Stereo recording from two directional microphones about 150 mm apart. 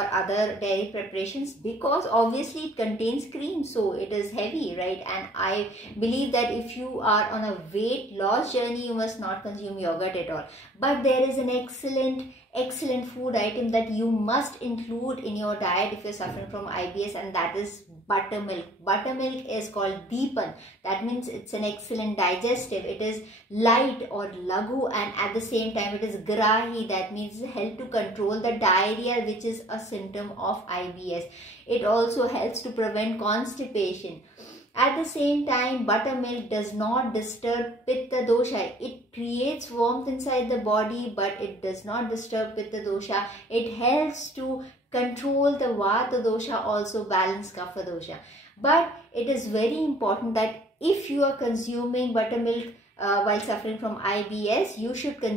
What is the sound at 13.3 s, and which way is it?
A woman's voice, 50° left (ahead or behind).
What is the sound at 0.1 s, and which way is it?
A woman's voice, 50° left (ahead or behind).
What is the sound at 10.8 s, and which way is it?
A woman's voice, 50° left (ahead or behind).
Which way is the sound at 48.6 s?
55° left (ahead or behind).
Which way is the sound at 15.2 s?
50° left (ahead or behind).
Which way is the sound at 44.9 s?
50° left (ahead or behind).